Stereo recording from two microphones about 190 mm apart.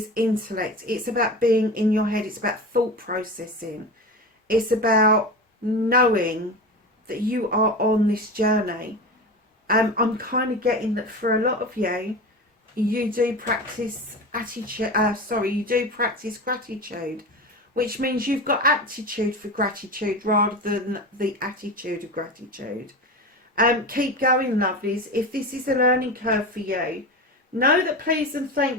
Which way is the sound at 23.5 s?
50° right (ahead or behind).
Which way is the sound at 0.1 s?
50° right (ahead or behind).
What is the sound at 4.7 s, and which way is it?
A woman's voice, 50° right (ahead or behind).